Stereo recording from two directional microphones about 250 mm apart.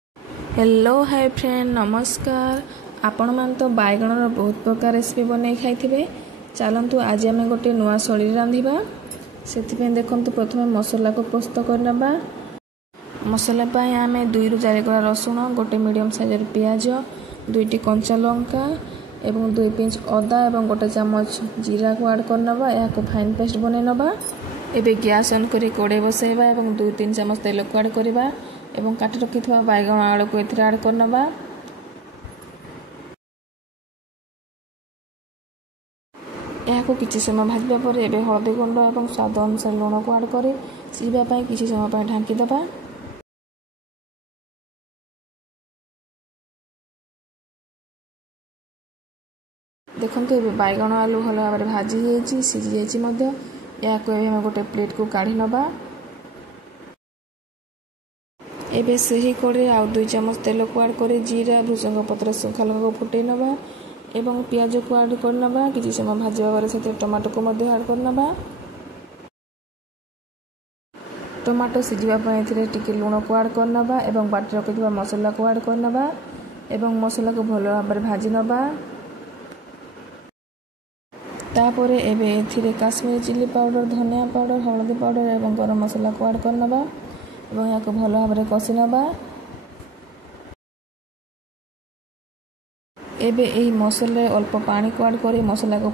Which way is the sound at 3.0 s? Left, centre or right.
Right.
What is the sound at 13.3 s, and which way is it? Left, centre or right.
A woman's voice, right.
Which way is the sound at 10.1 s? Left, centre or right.
Right.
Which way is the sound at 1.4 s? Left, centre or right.
Right.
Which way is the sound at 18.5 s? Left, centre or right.
Right.